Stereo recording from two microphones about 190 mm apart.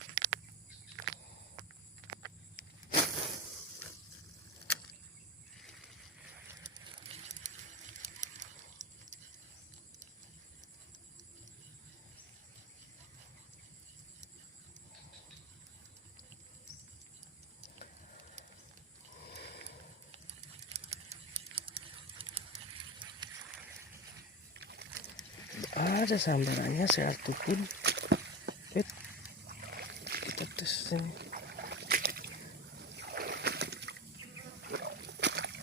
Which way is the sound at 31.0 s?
60° right (ahead or behind).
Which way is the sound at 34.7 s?
65° right (ahead or behind).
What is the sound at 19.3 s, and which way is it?
Sniff, 55° left (ahead or behind).